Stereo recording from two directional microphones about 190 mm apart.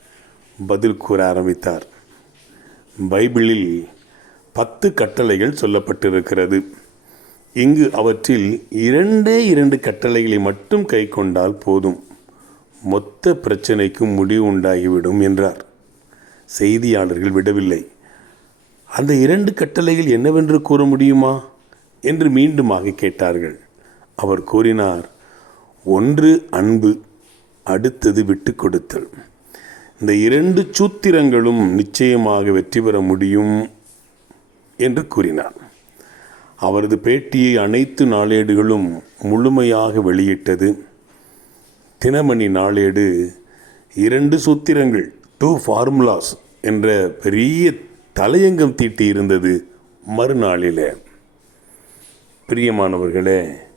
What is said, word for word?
பதில் கூற ஆரம்பித்தார். பைபிளில் பத்து கட்டளைகள் சொல்லப்பட்டிருக்கிறது. இங்கு அவற்றில் இரண்டே இரண்டு கட்டளைகளை மட்டும் கை கொண்டால் போதும், மொத்த பிரச்சனைக்கும் முடிவு உண்டாகிவிடும் என்றார். செய்தியாளர்கள் விடவில்லை. அந்த இரண்டு கட்டளைகள் என்னவென்று கூற முடியுமா என்று மீண்டுமாக கேட்டார்கள். அவர் கூறினார், ஒன்று அன்பு, அடுத்தது விட்டு கொடுத்தல். இந்த இரண்டு சூத்திரங்களும் நிச்சயமாக வெற்றி பெற முடியும் என்று கூறினார். அவரது பேட்டியை அனைத்து நாளேடுகளும் முழுமையாக வெளியிட்டது. தினமணி நாளேடு இரண்டு சூத்திரங்கள், டூ ஃபார்முலாஸ் என்ற பெரிய தலையங்கம் தீட்டி இருந்தது மறுநாளிலே. பிரியமானவர்களே,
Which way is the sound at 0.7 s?
35° right (ahead or behind).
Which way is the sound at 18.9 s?
40° right (ahead or behind).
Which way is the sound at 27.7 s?
35° right (ahead or behind).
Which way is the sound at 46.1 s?
40° right (ahead or behind).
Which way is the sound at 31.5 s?
25° right (ahead or behind).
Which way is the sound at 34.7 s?
35° right (ahead or behind).